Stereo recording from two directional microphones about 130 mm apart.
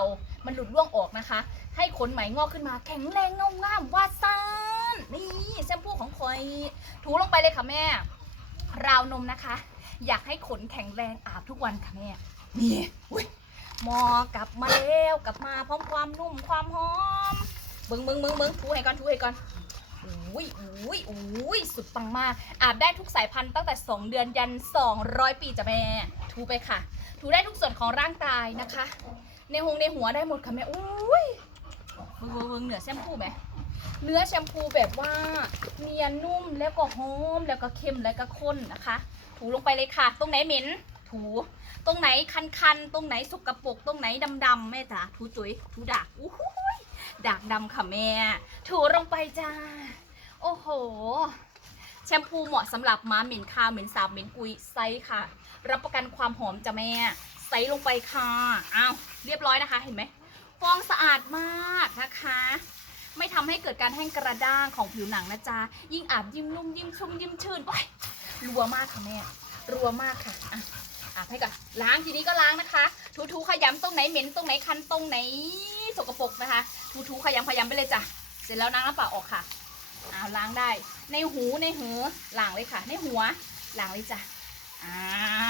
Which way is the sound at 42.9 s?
20° left (ahead or behind).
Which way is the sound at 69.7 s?
10° left (ahead or behind).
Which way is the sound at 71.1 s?
30° left (ahead or behind).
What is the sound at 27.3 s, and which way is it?
A woman's voice, 15° left (ahead or behind).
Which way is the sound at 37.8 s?
15° left (ahead or behind).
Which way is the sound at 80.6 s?
10° left (ahead or behind).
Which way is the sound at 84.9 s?
25° left (ahead or behind).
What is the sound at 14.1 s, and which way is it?
A woman's voice, 20° left (ahead or behind).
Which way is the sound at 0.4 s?
20° left (ahead or behind).